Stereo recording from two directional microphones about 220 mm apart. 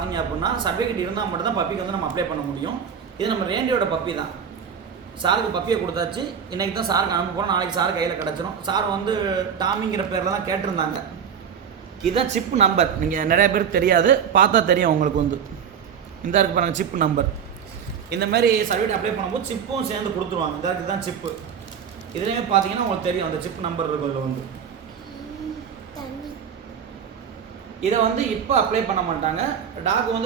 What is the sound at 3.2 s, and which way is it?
A man's voice, 20° right (ahead or behind).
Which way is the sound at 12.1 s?
30° right (ahead or behind).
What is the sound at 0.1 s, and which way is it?
A man's voice, 20° right (ahead or behind).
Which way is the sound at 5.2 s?
20° right (ahead or behind).